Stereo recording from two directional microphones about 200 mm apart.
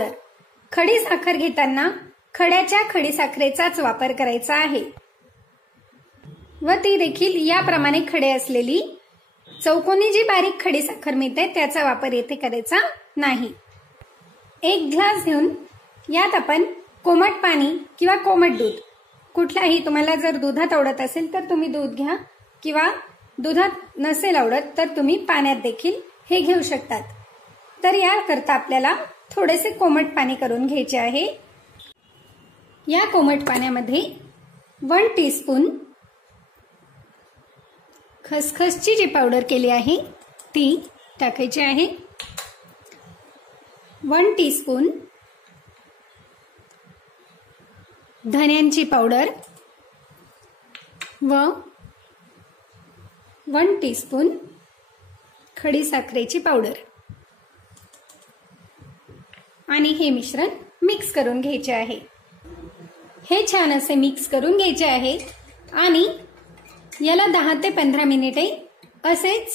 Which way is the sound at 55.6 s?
25° left (ahead or behind).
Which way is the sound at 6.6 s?
5° left (ahead or behind).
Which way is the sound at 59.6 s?
35° left (ahead or behind).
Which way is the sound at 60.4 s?
20° left (ahead or behind).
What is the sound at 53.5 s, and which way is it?
A woman's voice, 25° left (ahead or behind).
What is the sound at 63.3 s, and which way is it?
A woman's voice, 15° left (ahead or behind).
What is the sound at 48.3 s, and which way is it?
A woman's voice, 30° left (ahead or behind).